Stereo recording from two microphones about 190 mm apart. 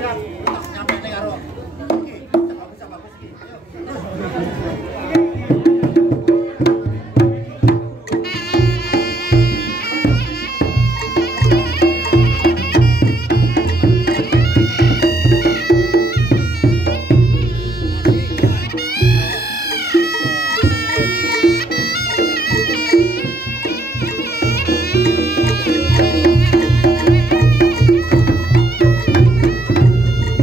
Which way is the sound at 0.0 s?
55° left (ahead or behind).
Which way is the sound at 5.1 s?
55° left (ahead or behind).